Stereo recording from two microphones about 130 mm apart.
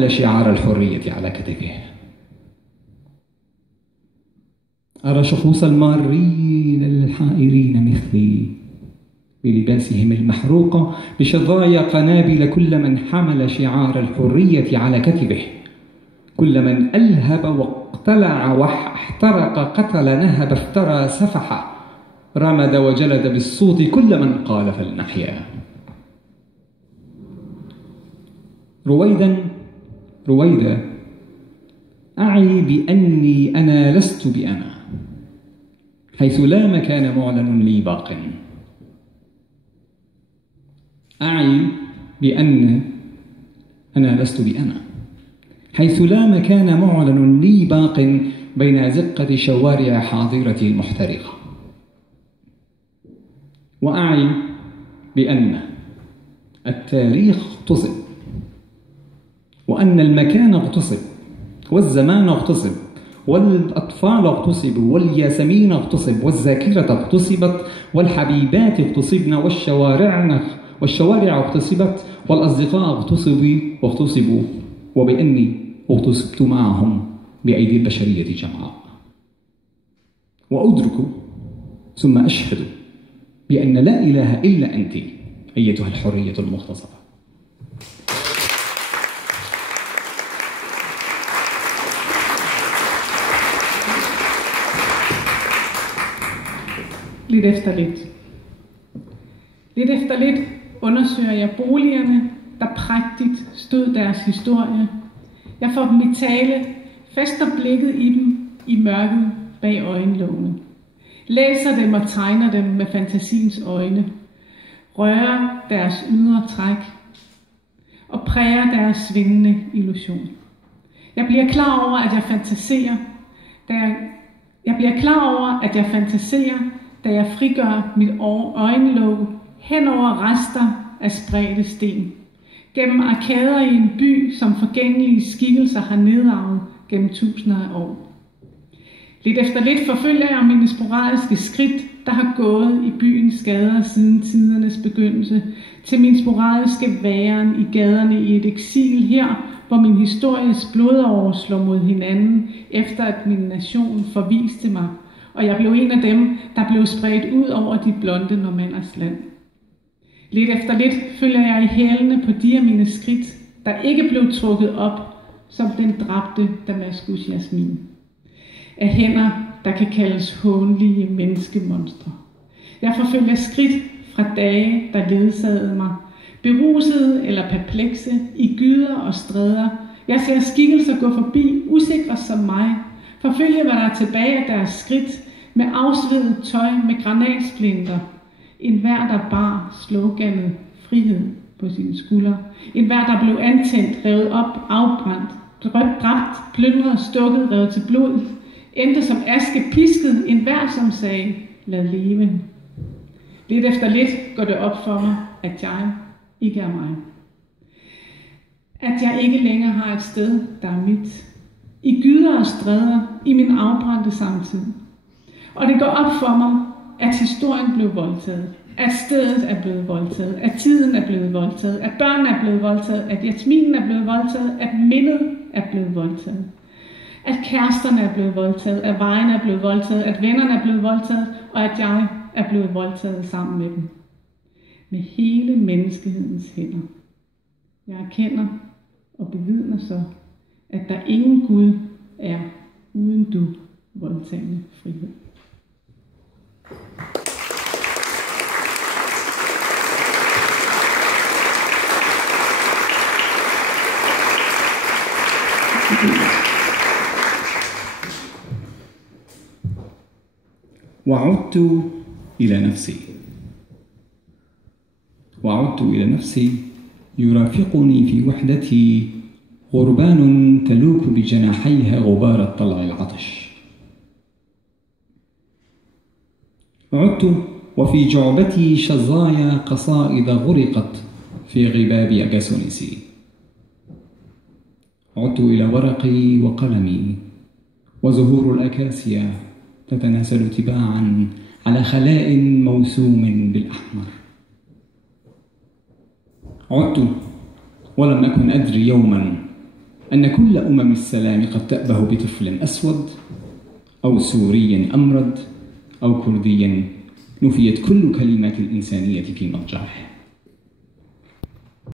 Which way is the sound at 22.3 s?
40° right (ahead or behind).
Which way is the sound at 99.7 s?
45° right (ahead or behind).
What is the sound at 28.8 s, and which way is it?
A man's voice, 40° right (ahead or behind).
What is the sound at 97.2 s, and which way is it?
A woman's voice, 45° right (ahead or behind).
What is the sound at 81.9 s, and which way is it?
A man's voice, 45° right (ahead or behind).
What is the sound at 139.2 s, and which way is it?
A woman's voice, 40° right (ahead or behind).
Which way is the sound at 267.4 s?
50° right (ahead or behind).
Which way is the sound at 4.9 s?
40° right (ahead or behind).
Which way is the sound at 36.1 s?
40° right (ahead or behind).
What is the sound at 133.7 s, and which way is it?
A woman's voice, 45° right (ahead or behind).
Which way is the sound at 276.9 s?
45° right (ahead or behind).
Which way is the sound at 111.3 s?
45° right (ahead or behind).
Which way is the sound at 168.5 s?
45° right (ahead or behind).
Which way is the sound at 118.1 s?
40° right (ahead or behind).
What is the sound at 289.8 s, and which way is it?
Speech, 45° right (ahead or behind).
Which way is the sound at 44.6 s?
40° right (ahead or behind).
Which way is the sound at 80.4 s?
45° right (ahead or behind).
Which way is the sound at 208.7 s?
45° right (ahead or behind).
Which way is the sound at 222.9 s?
45° right (ahead or behind).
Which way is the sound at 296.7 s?
45° right (ahead or behind).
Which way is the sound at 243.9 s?
45° right (ahead or behind).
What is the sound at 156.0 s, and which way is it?
A woman's voice, 40° right (ahead or behind).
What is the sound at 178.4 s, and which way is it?
A woman's voice, 50° right (ahead or behind).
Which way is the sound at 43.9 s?
40° right (ahead or behind).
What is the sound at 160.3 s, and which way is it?
A woman's voice, 40° right (ahead or behind).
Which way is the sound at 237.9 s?
45° right (ahead or behind).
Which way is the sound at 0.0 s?
40° right (ahead or behind).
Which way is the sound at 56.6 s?
45° right (ahead or behind).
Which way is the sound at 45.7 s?
45° right (ahead or behind).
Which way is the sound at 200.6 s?
45° right (ahead or behind).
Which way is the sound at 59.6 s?
45° right (ahead or behind).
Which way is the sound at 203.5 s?
45° right (ahead or behind).